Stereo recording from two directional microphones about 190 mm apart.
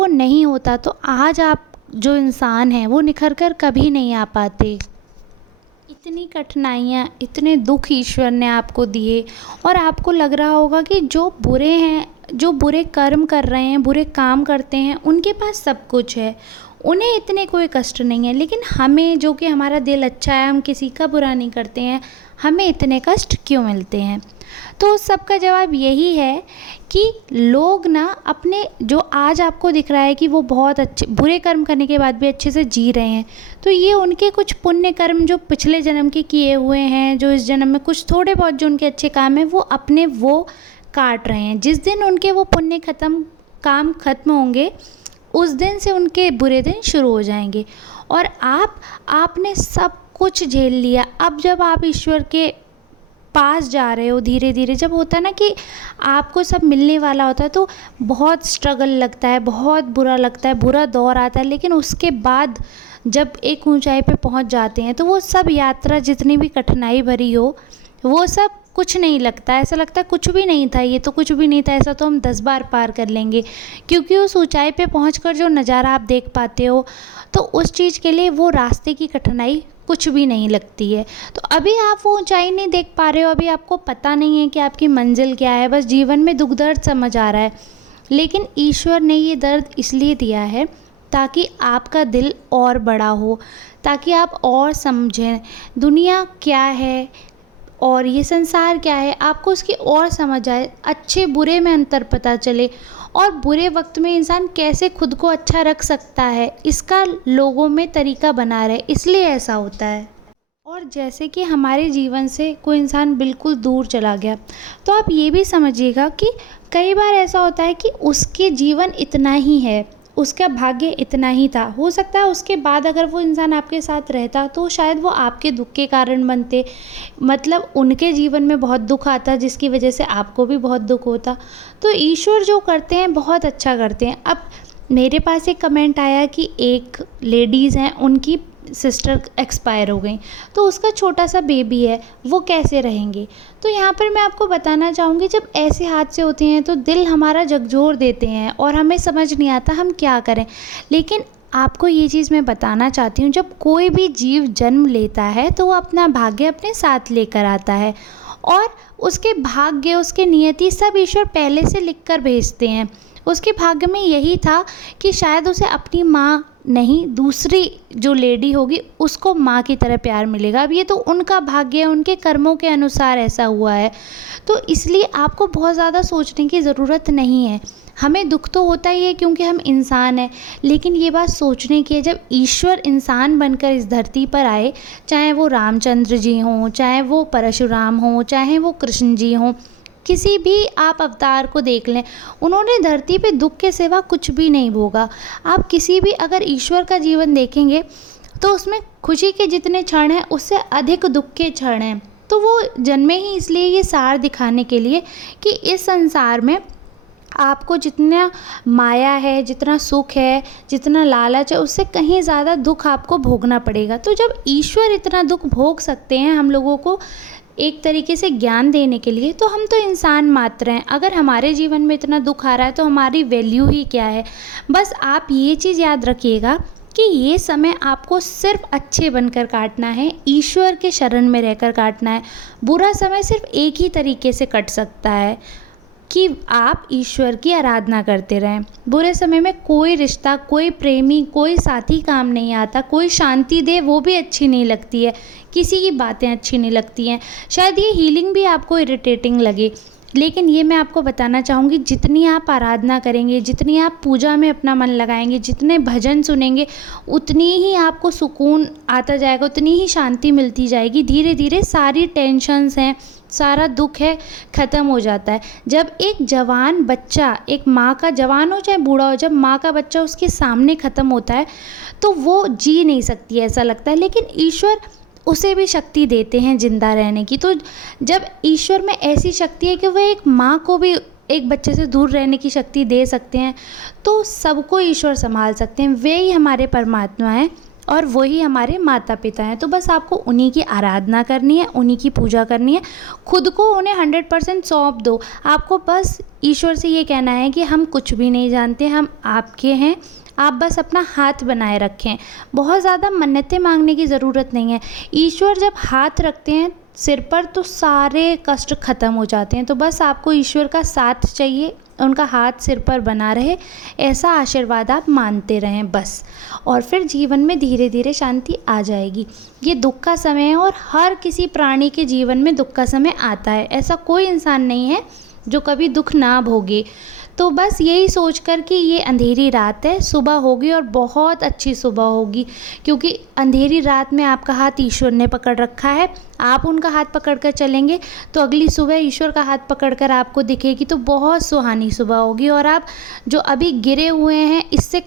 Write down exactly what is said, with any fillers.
वो नहीं होता तो आज आप जो इंसान हैं वो निखर कर कभी नहीं आ पाते। इतनी कठिनाइयाँ, इतने दुख ईश्वर ने आपको दिए और आपको लग रहा होगा कि जो बुरे हैं, जो बुरे कर्म कर रहे हैं, बुरे काम करते हैं, उनके पास सब कुछ है, उन्हें इतने कोई कष्ट नहीं है, लेकिन हमें जो कि हमारा दिल अच्छा है, हम किसी का बुरा नहीं करते हैं, हमें इतने कष्ट क्यों मिलते हैं? तो उस सब का जवाब यही है कि लोग ना अपने जो आज आपको दिख रहा है कि वो बहुत अच्छे बुरे कर्म करने के बाद भी अच्छे से जी रहे हैं, तो ये उनके कुछ पुण्य कर्म जो पिछले जन्म के किए हुए हैं, जो इस जन्म में कुछ थोड़े बहुत जो उनके अच्छे काम हैं वो अपने वो काट रहे हैं। जिस दिन उनके वो पुण्य ख़त्म काम ख़त्म होंगे उस दिन से उनके बुरे दिन शुरू हो जाएंगे। और आप आपने सब कुछ झेल लिया, अब जब आप ईश्वर के पास जा रहे हो धीरे धीरे, जब होता है ना कि आपको सब मिलने वाला होता है तो बहुत स्ट्रगल लगता है, बहुत बुरा लगता है, बुरा दौर आता है, लेकिन उसके बाद जब एक ऊंचाई पे पहुंच जाते हैं तो वो सब यात्रा जितनी भी कठिनाई भरी हो वो सब कुछ नहीं लगता, ऐसा लगता है कुछ भी नहीं था, ये तो कुछ भी नहीं था, ऐसा तो हम दस बार पार कर लेंगे। क्योंकि उस ऊंचाई पे पहुंचकर जो नज़ारा आप देख पाते हो तो उस चीज़ के लिए वो रास्ते की कठिनाई कुछ भी नहीं लगती है। तो अभी आप वो ऊंचाई नहीं देख पा रहे हो, अभी आपको पता नहीं है कि आपकी मंजिल क्या है, बस जीवन में दुख दर्द समझ आ रहा है। लेकिन ईश्वर ने ये दर्द इसलिए दिया है ताकि आपका दिल और बड़ा हो, ताकि आप और समझें दुनिया क्या है और ये संसार क्या है, आपको उसकी और समझ आए, अच्छे बुरे में अंतर पता चले और बुरे वक्त में इंसान कैसे खुद को अच्छा रख सकता है इसका लोगों में तरीका बना रहे, इसलिए ऐसा होता है। और जैसे कि हमारे जीवन से कोई इंसान बिल्कुल दूर चला गया तो आप ये भी समझिएगा कि कई बार ऐसा होता है कि उसके जीवन इतना ही है, उसका भाग्य इतना ही था, हो सकता है उसके बाद अगर वो इंसान आपके साथ रहता तो शायद वो आपके दुख के कारण बनते, मतलब उनके जीवन में बहुत दुख आता जिसकी वजह से आपको भी बहुत दुख होता। तो ईश्वर जो करते हैं बहुत अच्छा करते हैं। अब मेरे पास एक कमेंट आया कि एक लेडीज़ हैं, उनकी सिस्टर एक्सपायर हो गई तो उसका छोटा सा बेबी है, वो कैसे रहेंगे? तो यहाँ पर मैं आपको बताना चाहूँगी जब ऐसे हादसे होते हैं तो दिल हमारा झकझोर देते हैं और हमें समझ नहीं आता हम क्या करें। लेकिन आपको ये चीज़ मैं बताना चाहती हूँ, जब कोई भी जीव जन्म लेता है तो वो अपना भाग्य अपने साथ लेकर आता है और उसके भाग्य, उसके नियति सब ईश्वर पहले से लिख कर भेजते हैं। उसके भाग्य में यही था कि शायद उसे अपनी माँ नहीं, दूसरी जो लेडी होगी उसको माँ की तरह प्यार मिलेगा। अब ये तो उनका भाग्य है, उनके कर्मों के अनुसार ऐसा हुआ है। तो इसलिए आपको बहुत ज़्यादा सोचने की ज़रूरत नहीं है। हमें दुख तो होता ही है क्योंकि हम इंसान हैं, लेकिन ये बात सोचने की है जब ईश्वर इंसान बनकर इस धरती पर आए, चाहे वो रामचंद्र जी हों, चाहे वो परशुराम हों, चाहे वो कृष्ण जी हों, किसी भी आप अवतार को देख लें, उन्होंने धरती पे दुख के सिवा कुछ भी नहीं भोगा। आप किसी भी अगर ईश्वर का जीवन देखेंगे तो उसमें खुशी के जितने क्षण हैं उससे अधिक दुख के क्षण हैं। तो वो जन्मे ही इसलिए ये सार दिखाने के लिए कि इस संसार में आपको जितना माया है, जितना सुख है, जितना लालच है, उससे कहीं ज़्यादा दुख आपको भोगना पड़ेगा। तो जब ईश्वर इतना दुख भोग सकते हैं हम लोगों को एक तरीके से ज्ञान देने के लिए, तो हम तो इंसान मात्र हैं। अगर हमारे जीवन में इतना दुख आ रहा है तो हमारी वैल्यू ही क्या है। बस आप ये चीज़ याद रखिएगा कि ये समय आपको सिर्फ अच्छे बनकर काटना है, ईश्वर के शरण में रहकर काटना है। बुरा समय सिर्फ एक ही तरीके से कट सकता है कि आप ईश्वर की आराधना करते रहें। बुरे समय में कोई रिश्ता, कोई प्रेमी, कोई साथी काम नहीं आता। कोई शांति दे वो भी अच्छी नहीं लगती है, किसी की बातें अच्छी नहीं लगती हैं। शायद ये हीलिंग भी आपको इरिटेटिंग लगे, लेकिन ये मैं आपको बताना चाहूँगी, जितनी आप आराधना करेंगे, जितनी आप पूजा में अपना मन लगाएंगे, जितने भजन सुनेंगे, उतनी ही आपको सुकून आता जाएगा, उतनी ही शांति मिलती जाएगी। धीरे धीरे सारी टेंशन्स हैं, सारा दुख है, ख़त्म हो जाता है। जब एक जवान बच्चा, एक माँ का, जवान हो चाहे बूढ़ा हो, जब माँ का बच्चा उसके सामने ख़त्म होता है तो वो जी नहीं सकती, ऐसा लगता है। लेकिन ईश्वर उसे भी शक्ति देते हैं ज़िंदा रहने की। तो जब ईश्वर में ऐसी शक्ति है कि वह एक माँ को भी एक बच्चे से दूर रहने की शक्ति दे सकते हैं, तो सबको ईश्वर संभाल सकते हैं। वे ही हमारे परमात्मा हैं और वही हमारे माता पिता हैं। तो बस आपको उन्हीं की आराधना करनी है, उन्हीं की पूजा करनी है, खुद को उन्हें हंड्रेड परसेंट सौंप दो। आपको बस ईश्वर से ये कहना है कि हम कुछ भी नहीं जानते, हम आपके हैं, आप बस अपना हाथ बनाए रखें। बहुत ज़्यादा मन्नतें मांगने की ज़रूरत नहीं है। ईश्वर जब हाथ रखते हैं सिर पर तो सारे कष्ट ख़त्म हो जाते हैं। तो बस आपको ईश्वर का साथ चाहिए, उनका हाथ सिर पर बना रहे, ऐसा आशीर्वाद आप मानते रहें बस, और फिर जीवन में धीरे धीरे शांति आ जाएगी। ये दुख का समय है और हर किसी प्राणी के जीवन में दुख का समय आता है। ऐसा कोई इंसान नहीं है जो कभी दुख ना भोगे। तो बस यही सोचकर कि ये अंधेरी रात है, सुबह होगी और बहुत अच्छी सुबह होगी, क्योंकि अंधेरी रात में आपका हाथ ईश्वर ने पकड़ रखा है। आप उनका हाथ पकड़कर चलेंगे तो अगली सुबह ईश्वर का हाथ पकड़कर आपको दिखेगी, तो बहुत सुहानी सुबह होगी। और आप जो अभी गिरे हुए हैं इससे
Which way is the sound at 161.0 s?
50° right (ahead or behind).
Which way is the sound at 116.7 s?
40° right (ahead or behind).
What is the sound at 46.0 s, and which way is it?
A woman's voice, 50° right (ahead or behind).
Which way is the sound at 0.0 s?
55° right (ahead or behind).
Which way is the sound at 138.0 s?
40° right (ahead or behind).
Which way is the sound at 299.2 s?
55° right (ahead or behind).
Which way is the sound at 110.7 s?
55° right (ahead or behind).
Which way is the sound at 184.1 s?
50° right (ahead or behind).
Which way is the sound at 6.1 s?
65° right (ahead or behind).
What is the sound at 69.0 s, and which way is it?
A woman's voice, 55° right (ahead or behind).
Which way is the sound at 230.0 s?
45° right (ahead or behind).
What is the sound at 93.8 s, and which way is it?
A woman's voice, 45° right (ahead or behind).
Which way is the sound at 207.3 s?
45° right (ahead or behind).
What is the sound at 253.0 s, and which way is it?
Speech, 45° right (ahead or behind).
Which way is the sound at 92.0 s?
50° right (ahead or behind).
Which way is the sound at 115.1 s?
50° right (ahead or behind).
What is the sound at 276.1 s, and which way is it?
A woman's voice, 55° right (ahead or behind).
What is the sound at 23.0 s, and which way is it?
A woman's voice, 60° right (ahead or behind).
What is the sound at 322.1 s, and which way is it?
A woman's voice, 40° right (ahead or behind).